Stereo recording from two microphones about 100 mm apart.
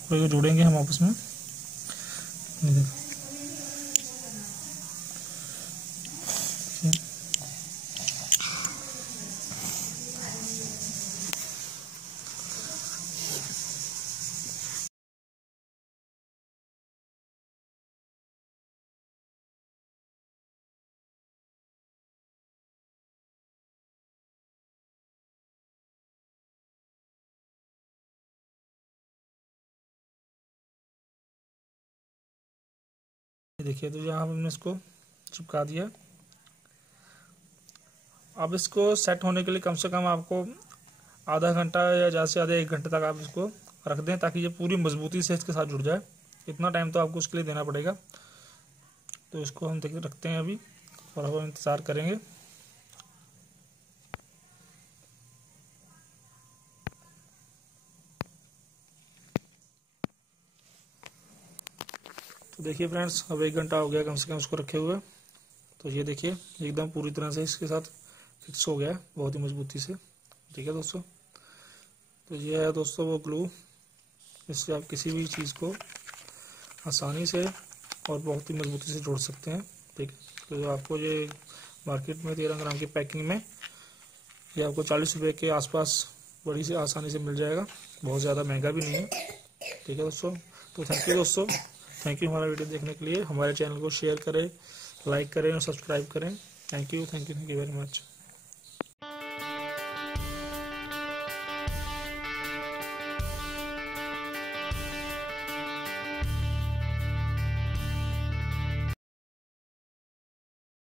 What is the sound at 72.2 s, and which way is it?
Speech, 30° right (ahead or behind).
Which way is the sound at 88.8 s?
35° right (ahead or behind).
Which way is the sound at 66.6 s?
30° right (ahead or behind).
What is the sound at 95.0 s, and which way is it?
Speech, 30° right (ahead or behind).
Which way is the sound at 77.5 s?
30° right (ahead or behind).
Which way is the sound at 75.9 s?
25° right (ahead or behind).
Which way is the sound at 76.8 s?
25° right (ahead or behind).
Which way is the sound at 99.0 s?
Centre (ahead or behind).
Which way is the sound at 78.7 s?
30° right (ahead or behind).